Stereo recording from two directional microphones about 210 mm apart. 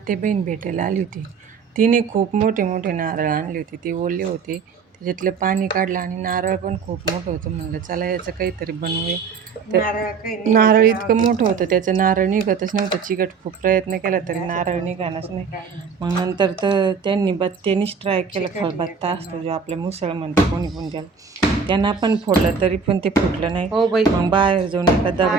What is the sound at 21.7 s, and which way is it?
Speech, 20° right (ahead or behind).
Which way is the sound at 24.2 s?
25° right (ahead or behind).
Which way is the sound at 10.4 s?
45° right (ahead or behind).